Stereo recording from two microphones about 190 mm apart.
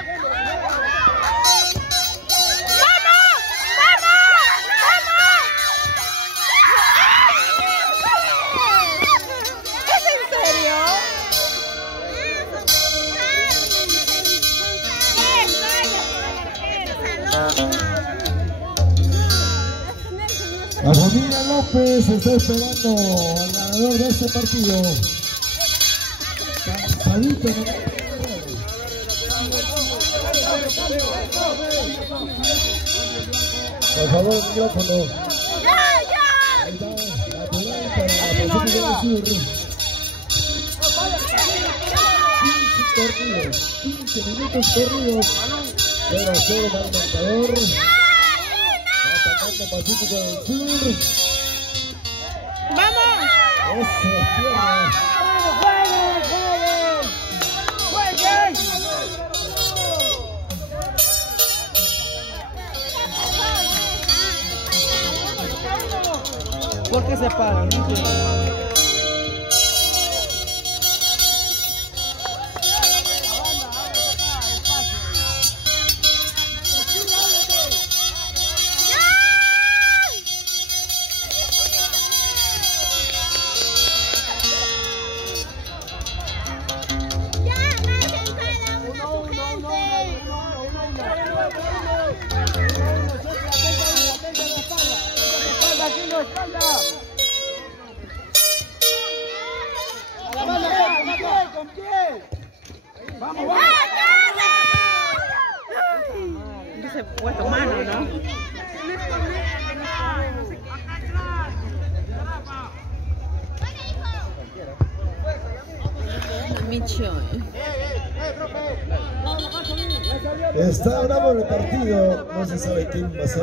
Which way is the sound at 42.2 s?
65° right (ahead or behind).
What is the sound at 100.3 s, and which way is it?
Run, 30° left (ahead or behind).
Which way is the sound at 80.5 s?
25° right (ahead or behind).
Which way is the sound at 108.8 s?
65° right (ahead or behind).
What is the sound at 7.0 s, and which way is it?
Screaming, 40° right (ahead or behind).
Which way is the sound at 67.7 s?
25° right (ahead or behind).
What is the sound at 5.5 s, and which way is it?
Music, 60° right (ahead or behind).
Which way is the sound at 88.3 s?
60° right (ahead or behind).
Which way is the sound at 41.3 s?
25° right (ahead or behind).